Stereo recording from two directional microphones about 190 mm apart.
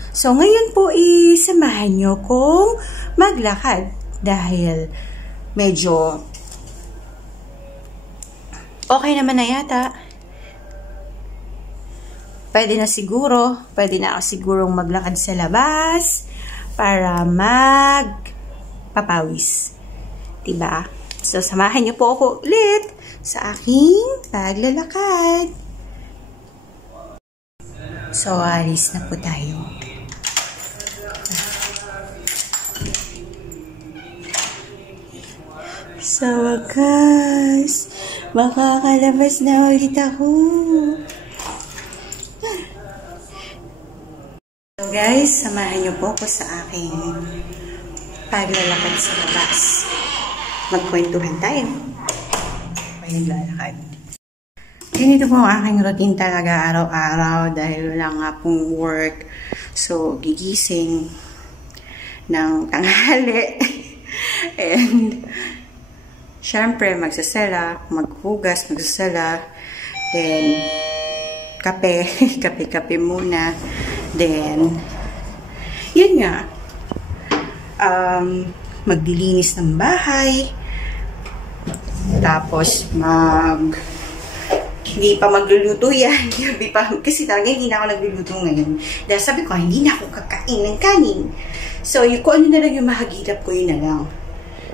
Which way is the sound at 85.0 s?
15° left (ahead or behind).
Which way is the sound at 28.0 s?
15° left (ahead or behind).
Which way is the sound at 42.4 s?
20° right (ahead or behind).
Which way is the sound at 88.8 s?
15° left (ahead or behind).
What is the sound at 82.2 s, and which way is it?
Speech, 20° left (ahead or behind).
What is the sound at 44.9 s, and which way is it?
A woman's voice, 10° left (ahead or behind).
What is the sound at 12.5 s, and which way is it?
Speech, 15° left (ahead or behind).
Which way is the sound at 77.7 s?
20° left (ahead or behind).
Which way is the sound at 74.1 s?
10° left (ahead or behind).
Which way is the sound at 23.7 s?
20° left (ahead or behind).